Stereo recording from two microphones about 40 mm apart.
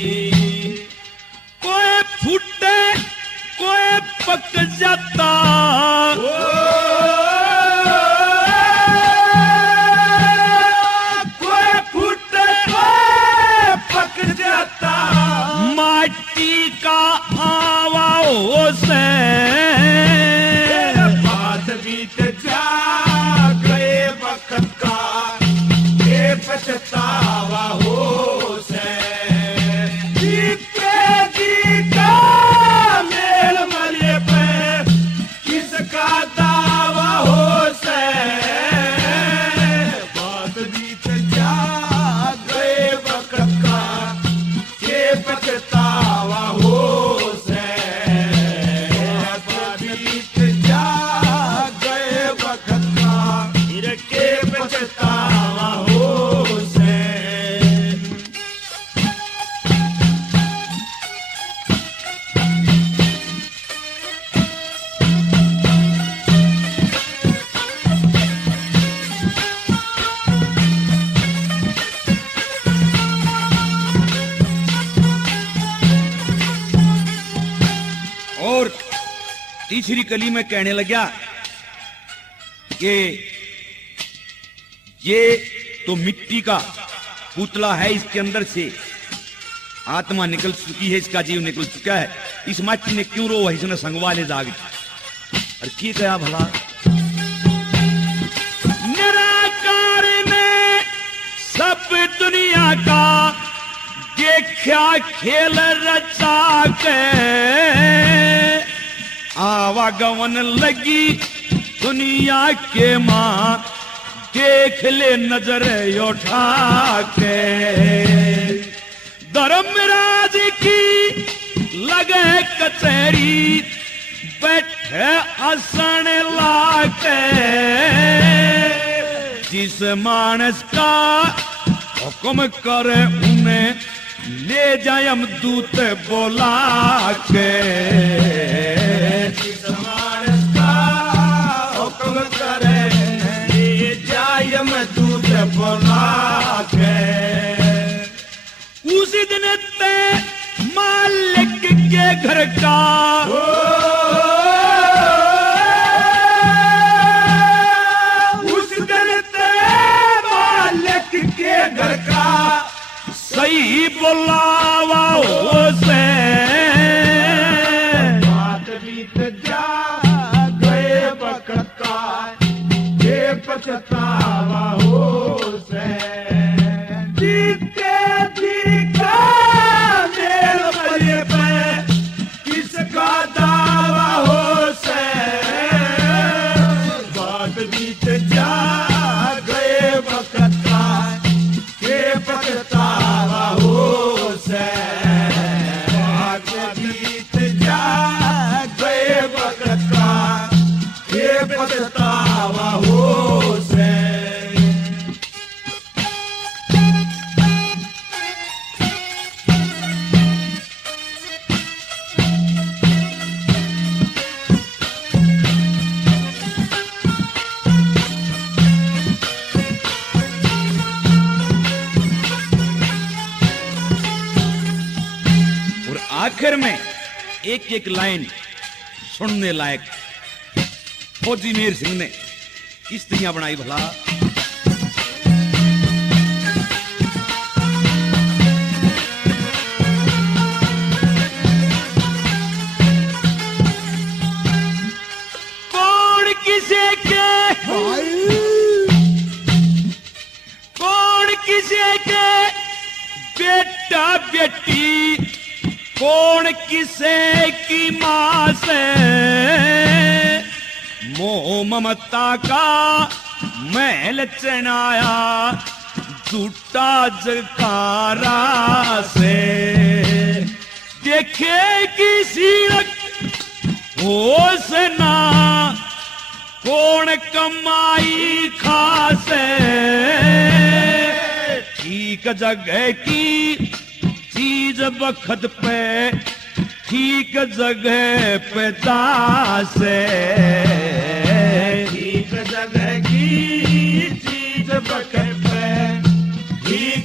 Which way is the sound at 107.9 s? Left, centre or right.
Left.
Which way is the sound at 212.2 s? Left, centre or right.
Left.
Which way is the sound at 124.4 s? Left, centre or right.
Left.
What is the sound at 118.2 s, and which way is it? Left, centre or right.
Music, left.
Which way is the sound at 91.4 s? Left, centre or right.
Left.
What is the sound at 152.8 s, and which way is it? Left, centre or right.
Chant, left.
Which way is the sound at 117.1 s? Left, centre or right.
Left.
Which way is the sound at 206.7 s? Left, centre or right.
Left.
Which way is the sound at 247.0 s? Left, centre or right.
Left.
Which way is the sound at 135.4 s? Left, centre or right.
Left.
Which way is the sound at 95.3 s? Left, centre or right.
Left.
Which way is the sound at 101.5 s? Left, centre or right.
Left.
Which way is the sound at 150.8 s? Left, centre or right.
Left.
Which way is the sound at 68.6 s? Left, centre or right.
Left.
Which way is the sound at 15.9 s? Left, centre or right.
Left.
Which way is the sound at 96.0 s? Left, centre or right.
Left.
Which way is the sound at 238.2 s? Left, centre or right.
Left.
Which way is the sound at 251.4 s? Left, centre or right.
Left.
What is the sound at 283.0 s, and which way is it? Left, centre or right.
Music, centre.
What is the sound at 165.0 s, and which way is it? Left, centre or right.
Music, left.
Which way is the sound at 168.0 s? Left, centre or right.
Left.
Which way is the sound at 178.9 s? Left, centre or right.
Left.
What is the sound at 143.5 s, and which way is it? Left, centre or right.
Music, left.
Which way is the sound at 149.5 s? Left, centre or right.
Left.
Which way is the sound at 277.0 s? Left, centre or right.
Left.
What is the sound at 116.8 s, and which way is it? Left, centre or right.
A man's voice, left.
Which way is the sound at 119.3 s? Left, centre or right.
Left.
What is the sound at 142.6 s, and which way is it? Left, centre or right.
Music, left.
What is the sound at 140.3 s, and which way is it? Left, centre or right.
Music, left.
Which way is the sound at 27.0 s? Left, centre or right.
Left.